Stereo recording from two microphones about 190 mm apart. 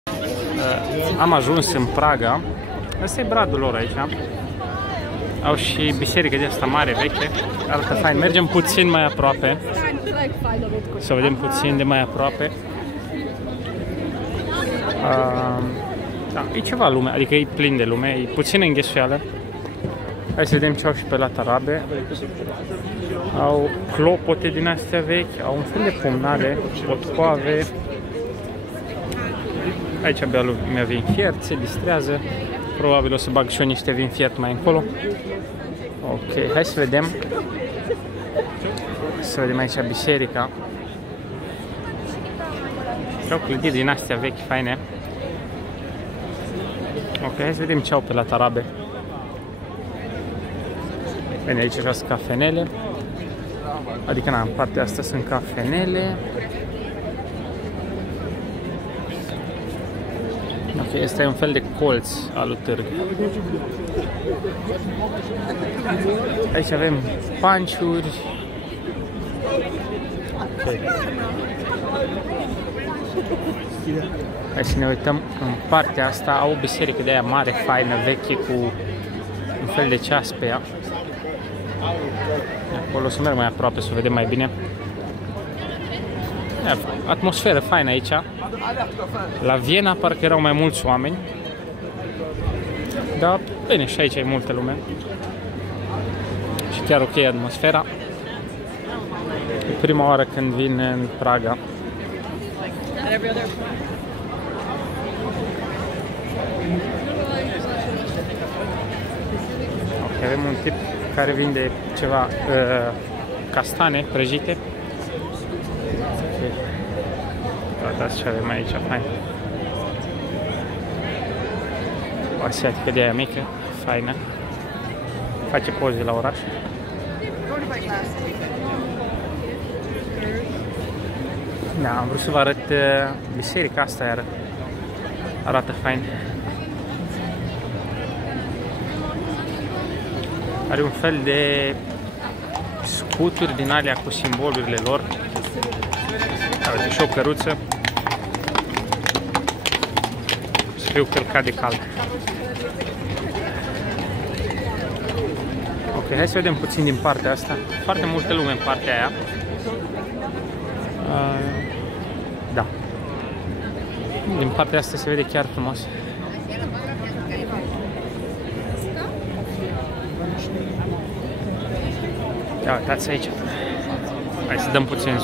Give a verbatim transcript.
Am ajuns în Praga. Asta e bradul lor aici. Au și biserică de asta mare, veche. Arată fain. Mergem puțin mai aproape. Să vedem puțin de mai aproape. Uh, da, e ceva lume, adică e plin de lume, e puțin înghesuială. Hai să vedem ce au și pe la tarabe. Au clopote din astea vechi, au un fel de pumnale, potcoave. Aici abia lumea vin fiert, se distrează. Probabil o să bag și eu niște vin fiert mai încolo. Ok, hai să vedem. Să vedem aici biserica. Au clădiri din astea vechi, faine. Ok, hai să vedem ce au pe la tarabe. Bine, aici așa sunt cafenele. Adică, na, în partea asta sunt cafenele. Ok, este un fel de colț al lui târg. Aici avem panciuri. Okay. Hai să ne uităm în partea asta. Au o biserică de aia mare, faină, veche, cu un fel de ceas pe ea. Acolo o să merg mai aproape să o vedem mai bine. Atmosferă faină aici. La Viena parcă erau mai mulți oameni. Dar bine, și aici e multă lume. Și chiar ok atmosfera. E prima oară când vin în Praga. Ok, avem un tip care vinde ceva uh, castane prăjite. Uitați ce avem aici, fain. O asiatică de aia mică, faină. Face poze la oraș. Da, am vrut să vă arăt uh, biserica asta, iar arată fain. Are un fel de scuturi din alea cu simbolurile lor. Uite, și o căruță. Scriu călcat de cald. Ok, hai să vedem puțin din partea asta. Foarte multă lume în partea aia. Uh, da. Din partea asta se vede chiar frumos. Ia uitați aici. Hai să dăm puțin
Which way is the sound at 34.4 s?
30° left (ahead or behind).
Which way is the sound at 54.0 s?
20° left (ahead or behind).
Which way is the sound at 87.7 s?
30° left (ahead or behind).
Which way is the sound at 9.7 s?
50° right (ahead or behind).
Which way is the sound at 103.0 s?
55° right (ahead or behind).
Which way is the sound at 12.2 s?
25° left (ahead or behind).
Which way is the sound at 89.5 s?
35° left (ahead or behind).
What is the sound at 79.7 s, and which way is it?
Speech, 25° left (ahead or behind).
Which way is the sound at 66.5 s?
15° left (ahead or behind).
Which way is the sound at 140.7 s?
10° left (ahead or behind).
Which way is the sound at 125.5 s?
10° left (ahead or behind).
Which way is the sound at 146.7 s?
5° left (ahead or behind).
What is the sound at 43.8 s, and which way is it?
Speech, 5° left (ahead or behind).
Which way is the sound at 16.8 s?
30° left (ahead or behind).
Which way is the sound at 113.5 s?
30° left (ahead or behind).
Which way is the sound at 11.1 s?
40° left (ahead or behind).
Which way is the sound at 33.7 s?
15° left (ahead or behind).